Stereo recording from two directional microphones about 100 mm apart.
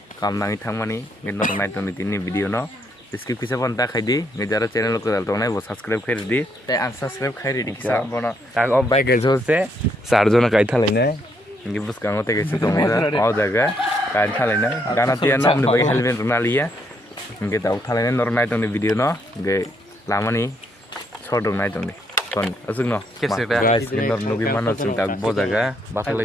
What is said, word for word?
kamnangi thangmani ngenno tongnai tongni tini video no description pon ta khaidi nge jara channel ko dal tongnai bo subscribe khairi di tai unsubscribe khairi di kisa bono ta o bike gejose চার জন kai thalainai ngi bus kango te gesu tonga o jaga kai thalainai gana tia no ni bagi helmet nalia nge ta thalainai nornai tongni video no nge lamani chhodong nai tongni kon asung no guys nor nugi mano chung ta bo jaga bathal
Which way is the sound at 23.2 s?
Centre (ahead or behind).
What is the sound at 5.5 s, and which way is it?
Speech, 15° left (ahead or behind).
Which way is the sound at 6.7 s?
35° left (ahead or behind).